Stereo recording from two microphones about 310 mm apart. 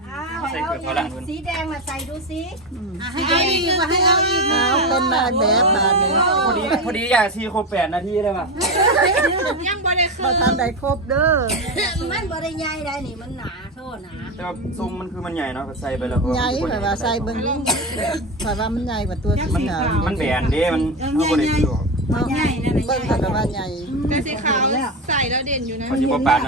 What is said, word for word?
ใส่เกลือพอละสีแดงมาใส่ดูสิให้เอาอีกว่าให้เอาอีกเป็นมาแบบแบบนี้พอดีพอดีอยากซีครบแปดนาทีได้ป่ะยังบริคือทำได้ครบเด้อมันบริใหญ่ได้นี่มันหนาโทษนะแต่ว่าทรงมันคือมันใหญ่เนาะก็ใส่ไปแล้วใหญ่แต่ว่าใส่เบิ้งแต่ว่ามันใหญ่กว่าตัวสีขาวมันแบนเด้มันเอาบริสุทธิ์เบิ้งแต่ว่าใหญ่แต่สีขาวใส่แล้วเด่นอยู่นะ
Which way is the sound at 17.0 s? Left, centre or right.
Centre.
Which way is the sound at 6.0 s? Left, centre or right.
Centre.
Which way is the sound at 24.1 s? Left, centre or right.
Right.